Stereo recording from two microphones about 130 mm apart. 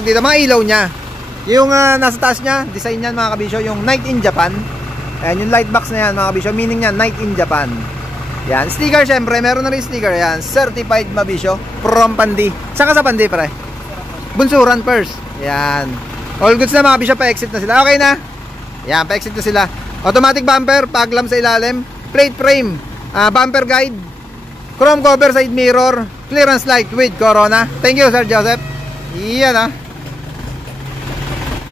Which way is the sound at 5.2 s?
15° left (ahead or behind).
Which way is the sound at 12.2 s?
15° right (ahead or behind).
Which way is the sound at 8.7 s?
5° left (ahead or behind).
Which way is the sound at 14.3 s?
Centre (ahead or behind).